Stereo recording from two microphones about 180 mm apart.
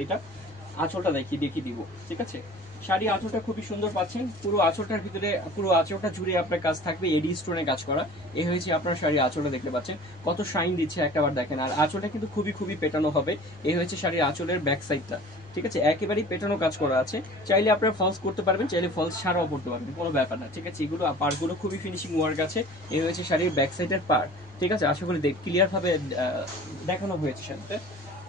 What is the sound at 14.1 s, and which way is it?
Speech, 25° left (ahead or behind).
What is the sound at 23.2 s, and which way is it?
Speech, 20° left (ahead or behind).